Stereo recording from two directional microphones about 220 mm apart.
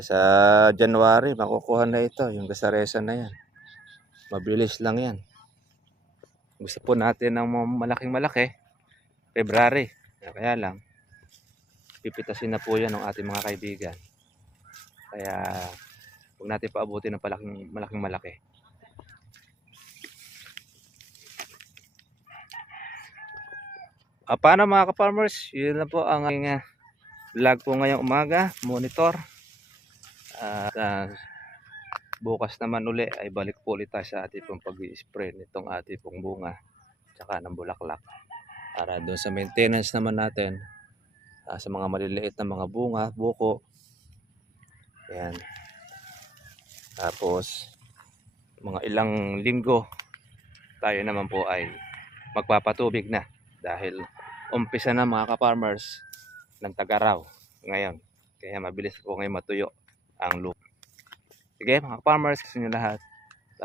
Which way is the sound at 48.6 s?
20° right (ahead or behind).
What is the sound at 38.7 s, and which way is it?
Speech, 40° right (ahead or behind).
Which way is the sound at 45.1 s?
20° right (ahead or behind).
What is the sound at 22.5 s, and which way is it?
Chicken, 35° left (ahead or behind).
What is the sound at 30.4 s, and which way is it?
Speech, 10° right (ahead or behind).